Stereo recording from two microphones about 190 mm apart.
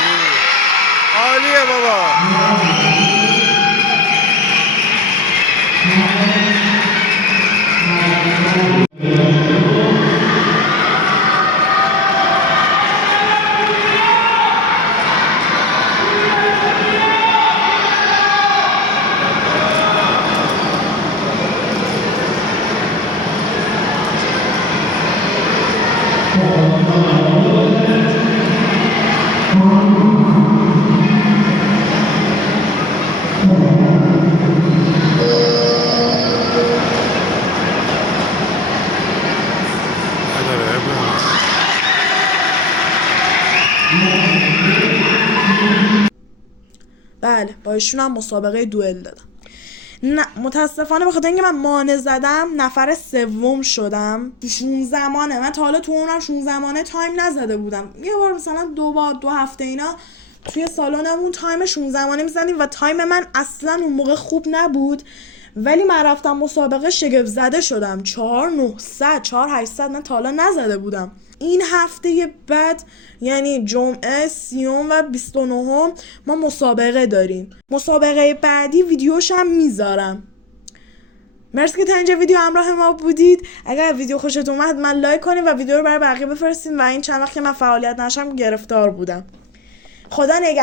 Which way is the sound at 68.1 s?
50° left (ahead or behind).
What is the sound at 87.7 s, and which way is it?
A woman's voice, 45° left (ahead or behind).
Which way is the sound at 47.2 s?
65° left (ahead or behind).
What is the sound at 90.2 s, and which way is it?
A woman's voice, 50° left (ahead or behind).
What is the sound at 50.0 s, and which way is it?
A woman's voice, 75° left (ahead or behind).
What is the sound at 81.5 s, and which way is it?
A woman's voice, 65° left (ahead or behind).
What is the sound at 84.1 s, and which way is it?
Speech, 65° left (ahead or behind).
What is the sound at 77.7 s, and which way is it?
A woman's voice, 50° left (ahead or behind).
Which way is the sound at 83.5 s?
35° left (ahead or behind).